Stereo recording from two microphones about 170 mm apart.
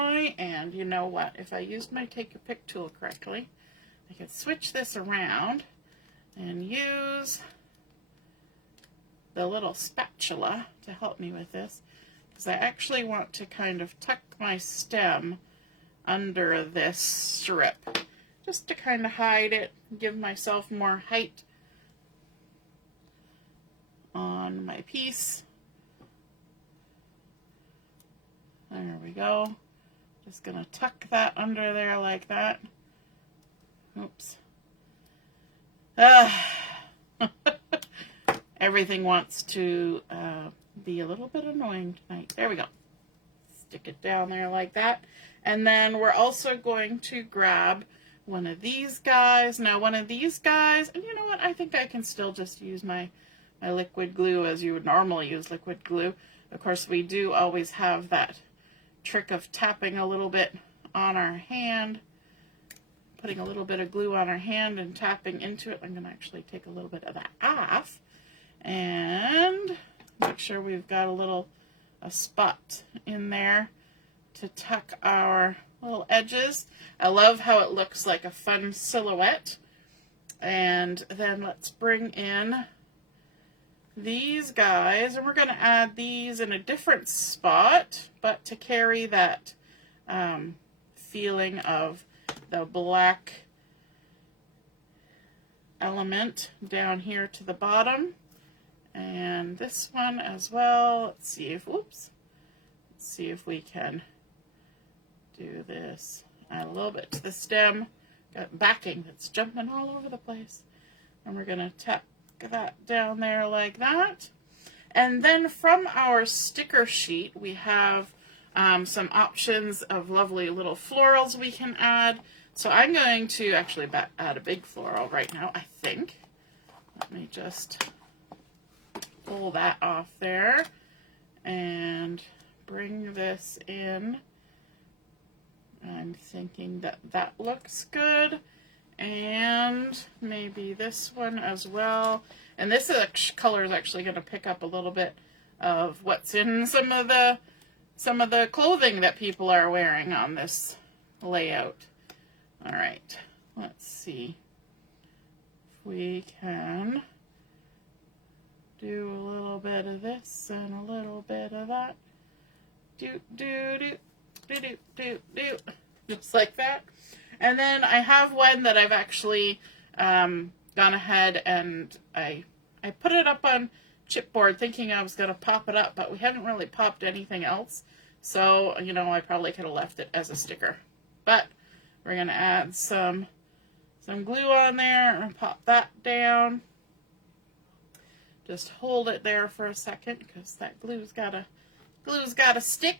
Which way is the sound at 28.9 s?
50° right (ahead or behind).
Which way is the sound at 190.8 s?
50° right (ahead or behind).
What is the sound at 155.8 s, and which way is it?
A man's voice, 50° right (ahead or behind).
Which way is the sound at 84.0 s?
50° right (ahead or behind).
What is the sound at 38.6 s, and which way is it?
Speech, 50° right (ahead or behind).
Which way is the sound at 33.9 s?
50° right (ahead or behind).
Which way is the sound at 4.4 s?
55° right (ahead or behind).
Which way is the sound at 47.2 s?
55° right (ahead or behind).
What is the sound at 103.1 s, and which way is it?
Speech, 50° right (ahead or behind).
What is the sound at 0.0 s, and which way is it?
Speech, 45° right (ahead or behind).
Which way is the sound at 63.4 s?
55° right (ahead or behind).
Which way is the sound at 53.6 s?
50° right (ahead or behind).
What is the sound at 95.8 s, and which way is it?
Speech, 50° right (ahead or behind).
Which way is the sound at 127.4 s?
55° right (ahead or behind).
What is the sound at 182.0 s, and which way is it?
Speech, 50° right (ahead or behind).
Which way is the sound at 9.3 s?
50° right (ahead or behind).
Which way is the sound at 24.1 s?
45° right (ahead or behind).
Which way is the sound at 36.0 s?
50° right (ahead or behind).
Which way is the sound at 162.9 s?
50° right (ahead or behind).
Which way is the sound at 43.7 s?
50° right (ahead or behind).